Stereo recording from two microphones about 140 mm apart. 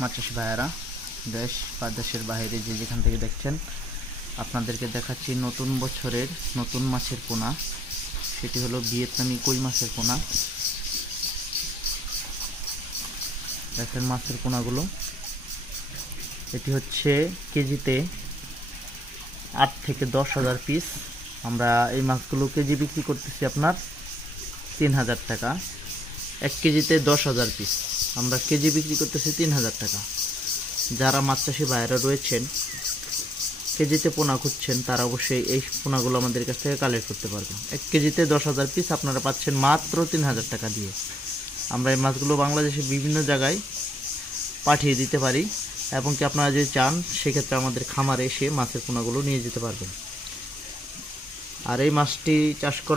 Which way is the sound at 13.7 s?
15° right (ahead or behind).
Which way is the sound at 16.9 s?
20° right (ahead or behind).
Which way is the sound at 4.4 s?
10° right (ahead or behind).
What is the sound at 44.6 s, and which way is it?
Speech, 5° right (ahead or behind).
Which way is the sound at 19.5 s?
10° right (ahead or behind).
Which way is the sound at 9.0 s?
15° right (ahead or behind).